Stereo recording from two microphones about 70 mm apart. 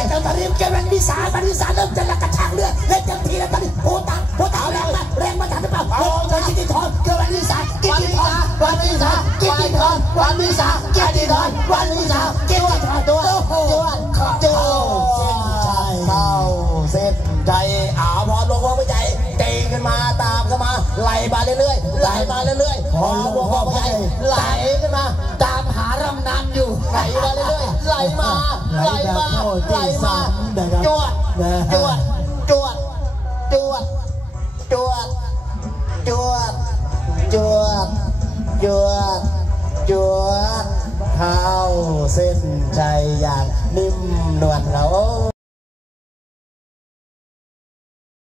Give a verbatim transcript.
แต่ตอนนี้เกมมันมีสายมันมีสายเริ่มจะละกระชากเลือดเล่นเต็มทีแล้วตอนนี้โผล่ตาโผล่ตาแรงมาแรงมาทันหรือเปล่าโอ้ยกิติทอนเกมมันมีสายกิติทอนวันมีสายกิติทอนวันมีสายกิติทอนวันมีสายกิติทอนตัวตัวตัวเข้าเส้นใจอ่าวพอลงพอไปใจเตะขึ้นมาตามขึ้นมาไหลมาเรื่อยๆไหลมาเรื่อยๆพอลงพอไปใจไหลขึ้นมาตามหารำน้ำอยู่ไหลมาเรื่อยๆไหลมาไหลมาไหลมาจวดจวดจวดจวดจวดจวดจวดจวดจวดเข้าเส้นใจอย่างนิ่มนวลเรา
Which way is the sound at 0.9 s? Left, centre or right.
Centre.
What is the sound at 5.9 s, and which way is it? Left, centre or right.
Music, left.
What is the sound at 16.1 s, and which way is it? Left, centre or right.
Music, left.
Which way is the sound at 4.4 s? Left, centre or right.
Left.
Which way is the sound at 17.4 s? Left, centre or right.
Left.